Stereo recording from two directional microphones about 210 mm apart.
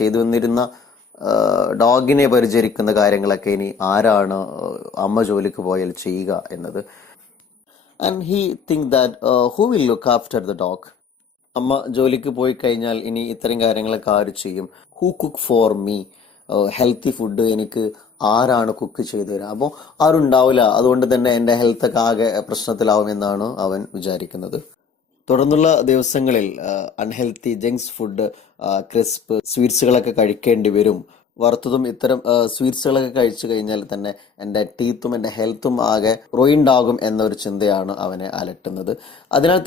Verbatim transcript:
ചെയ്തു വന്നിരുന്ന ഡോഗിനെ പരിചരിക്കുന്ന കാര്യങ്ങളൊക്കെ ഇനി ആരാണ് അമ്മ ജോലിക്ക് പോയാൽ ചെയ്യുക എന്നത്. And he think that who will look after the dog? അമ്മ ജോലിക്ക് പോയി കഴിഞ്ഞാൽ ഇനി ഇത്തരം കാര്യങ്ങളൊക്കെ ആര് ചെയ്യും? Who cook for me? Healthy food എനിക്ക് ആരാണ് കുക്ക് ചെയ്തു തരാം? അപ്പോൾ ആരുണ്ടാവില്ല, അതുകൊണ്ട് തന്നെ എൻ്റെ ഹെൽത്തൊക്കെ ആകെ പ്രശ്നത്തിലാവുമെന്നാണ് അവൻ വിചാരിക്കുന്നത്. തുടർന്നുള്ള ദിവസങ്ങളിൽ അൺഹെൽത്തി ജങ്ക്സ് ഫുഡ്, ക്രിസ്പ് സ്വീറ്റ്സുകളൊക്കെ കഴിക്കേണ്ടി വരും. വറുത്തതും ഇത്തരം സ്വീറ്റ്സുകളൊക്കെ കഴിച്ചു കഴിഞ്ഞാൽ തന്നെ എൻ്റെ ടീത്തും എൻ്റെ ഹെൽത്തും ആകെ റോയിൻഡ് ആകും എന്നൊരു ചിന്തയാണ് അവനെ അലട്ടുന്നത്. അതിനാൽ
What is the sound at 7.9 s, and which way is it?
Speech, 30° left (ahead or behind).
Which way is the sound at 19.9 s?
20° left (ahead or behind).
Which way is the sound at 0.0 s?
15° left (ahead or behind).